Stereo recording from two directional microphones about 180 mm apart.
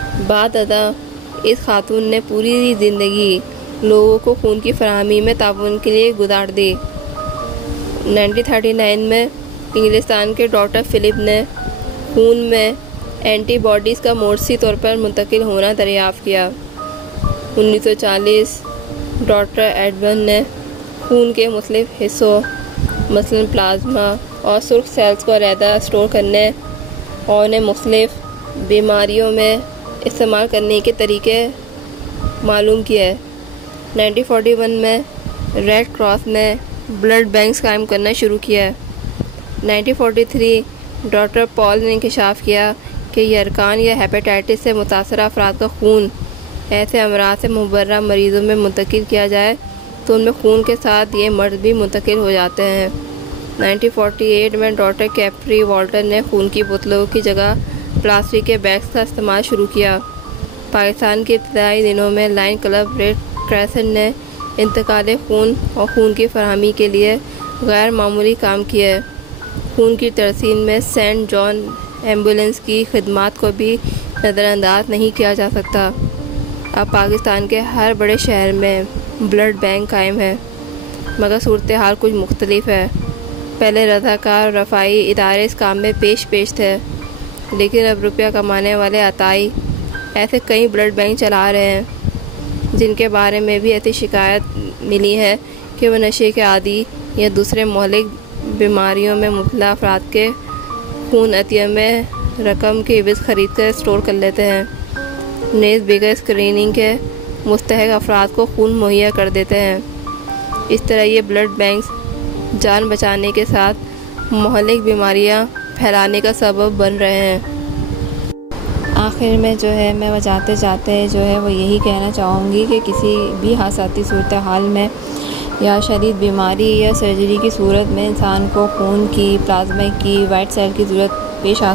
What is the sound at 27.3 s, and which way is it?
Speech, 35° right (ahead or behind).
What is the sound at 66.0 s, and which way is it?
A woman's voice, 60° right (ahead or behind).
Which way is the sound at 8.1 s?
45° right (ahead or behind).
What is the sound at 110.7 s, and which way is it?
Speech, 55° right (ahead or behind).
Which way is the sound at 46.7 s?
55° right (ahead or behind).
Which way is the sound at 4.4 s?
50° right (ahead or behind).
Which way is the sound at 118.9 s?
35° right (ahead or behind).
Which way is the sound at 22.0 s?
50° right (ahead or behind).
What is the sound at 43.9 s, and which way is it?
Speech, 55° right (ahead or behind).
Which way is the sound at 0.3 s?
45° right (ahead or behind).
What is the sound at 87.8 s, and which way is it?
Speech, 55° right (ahead or behind).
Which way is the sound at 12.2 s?
40° right (ahead or behind).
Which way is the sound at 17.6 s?
45° right (ahead or behind).